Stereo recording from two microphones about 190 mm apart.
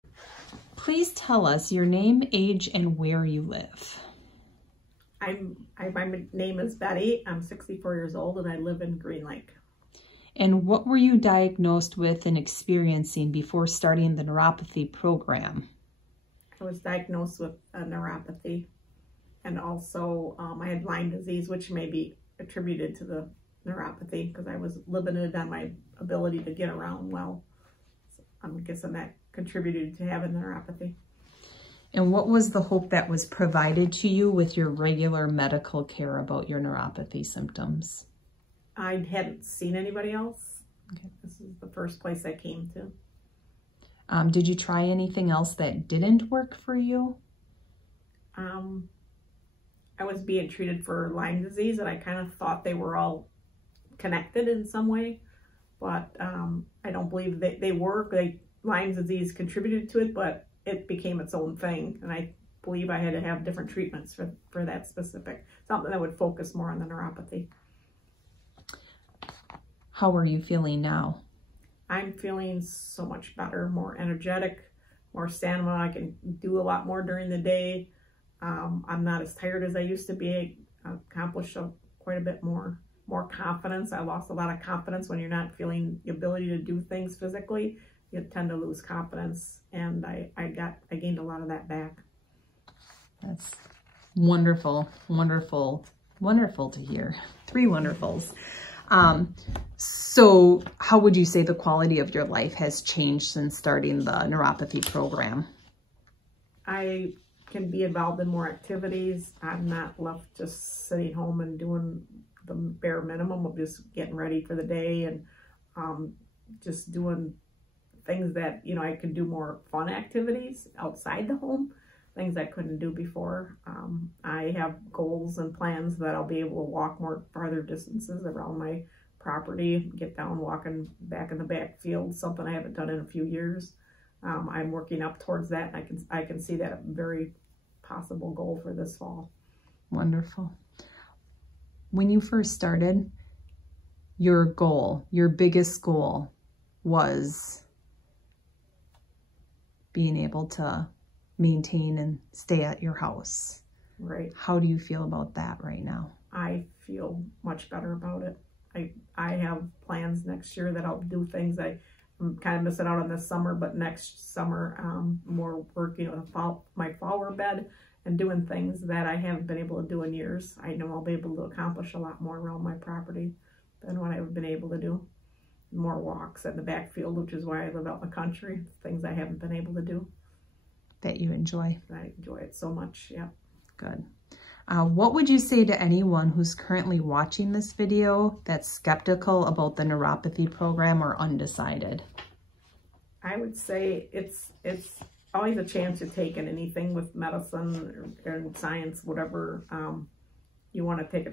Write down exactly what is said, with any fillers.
Please tell us your name, age, and where you live. I'm, I, my name is Betty. I'm sixty-four years old and I live in Green Lake. And what were you diagnosed with and experiencing before starting the neuropathy program? I was diagnosed with a neuropathy, and also um, I had Lyme disease, which may be attributed to the neuropathy because I was limited on my ability to get around well. So I'm guessing that contributed to having neuropathy. And what was the hope that was provided to you with your regular medical care about your neuropathy symptoms? I hadn't seen anybody else. Okay. This is the first place I came to. Um, did you try anything else that didn't work for you? Um, I was being treated for Lyme disease, and I kind of thought they were all connected in some way, but um, I don't believe that they were. They, Lyme disease contributed to it, but it became its own thing, and I believe I had to have different treatments for, for that specific, something that would focus more on the neuropathy. How are you feeling now? I'm feeling so much better, more energetic, more stamina. I can do a lot more during the day. Um, I'm not as tired as I used to be. I accomplished a, quite a bit more, more confidence. I lost a lot of confidence when you're not feeling the ability to do things physically. You tend to lose confidence, and I, I got, I gained a lot of that back. That's wonderful, wonderful, wonderful to hear. Three wonderfuls. Um, so how would you say the quality of your life has changed since starting the neuropathy program? I can be involved in more activities. I'm not left just sitting home and doing the bare minimum of just getting ready for the day and um, just doing things that, you know, I can do more fun activities outside the home, things I couldn't do before. Um, I have goals and plans that I'll be able to walk more farther distances around my property, get down walking back in the backfield, something I haven't done in a few years. Um, I'm working up towards that, and I can, I can see that a very possible goal for this fall. Wonderful. When you first started, your goal, your biggest goal was being able to maintain and stay at your house. Right. How do you feel about that right now? I feel much better about it. I, I have plans next year that I'll do things. I, I'm kind of missing out on this summer, but next summer, um, more working on fall, my flower bed and doing things that I haven't been able to do in years. I know I'll be able to accomplish a lot more around my property than what I've been able to do. More walks at the backfield, which is why I live out in the country, things I haven't been able to do. That you enjoy. I enjoy it so much, yeah. Good. Uh, what would you say to anyone who's currently watching this video that's skeptical about the neuropathy program or undecided? I would say it's it's always a chance to take in anything with medicine or, or science, whatever um, you want to take a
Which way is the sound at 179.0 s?
10° left (ahead or behind).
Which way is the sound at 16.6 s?
5° left (ahead or behind).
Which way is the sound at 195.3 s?
10° left (ahead or behind).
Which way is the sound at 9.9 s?
30° left (ahead or behind).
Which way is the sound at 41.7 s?
5° left (ahead or behind).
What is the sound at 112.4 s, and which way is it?
Speech, 10° left (ahead or behind).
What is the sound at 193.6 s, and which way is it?
Speech, 10° left (ahead or behind).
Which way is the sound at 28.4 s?
10° left (ahead or behind).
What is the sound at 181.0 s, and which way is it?
Speech, 15° left (ahead or behind).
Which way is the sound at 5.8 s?
10° left (ahead or behind).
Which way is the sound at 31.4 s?
25° left (ahead or behind).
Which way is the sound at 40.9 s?
25° left (ahead or behind).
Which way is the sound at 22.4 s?
5° left (ahead or behind).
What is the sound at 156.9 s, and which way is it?
Speech, 10° left (ahead or behind).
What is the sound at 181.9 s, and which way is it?
Speech, 5° left (ahead or behind).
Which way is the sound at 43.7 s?
25° left (ahead or behind).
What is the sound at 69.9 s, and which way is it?
Speech, 25° left (ahead or behind).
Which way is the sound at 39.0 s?
10° left (ahead or behind).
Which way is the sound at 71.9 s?
10° left (ahead or behind).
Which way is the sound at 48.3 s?
10° left (ahead or behind).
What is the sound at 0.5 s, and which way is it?
Speech, 25° left (ahead or behind).